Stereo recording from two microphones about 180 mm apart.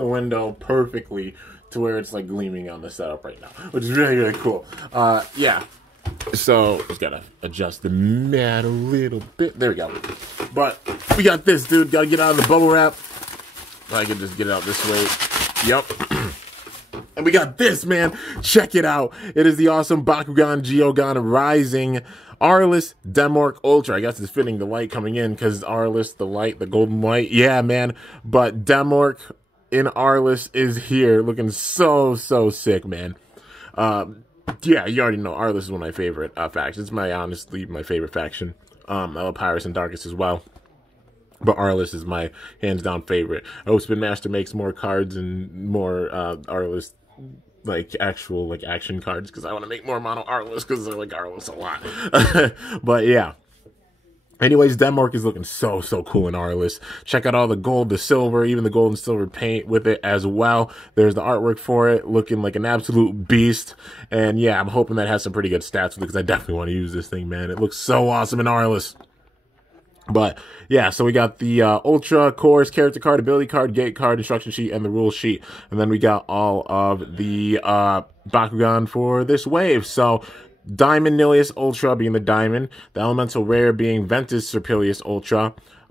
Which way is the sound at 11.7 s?
25° left (ahead or behind).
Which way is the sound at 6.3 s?
55° right (ahead or behind).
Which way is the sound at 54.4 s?
15° left (ahead or behind).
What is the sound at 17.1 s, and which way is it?
Speech, centre (ahead or behind).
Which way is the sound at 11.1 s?
Centre (ahead or behind).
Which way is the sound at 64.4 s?
5° right (ahead or behind).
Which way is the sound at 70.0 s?
Centre (ahead or behind).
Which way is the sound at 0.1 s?
Centre (ahead or behind).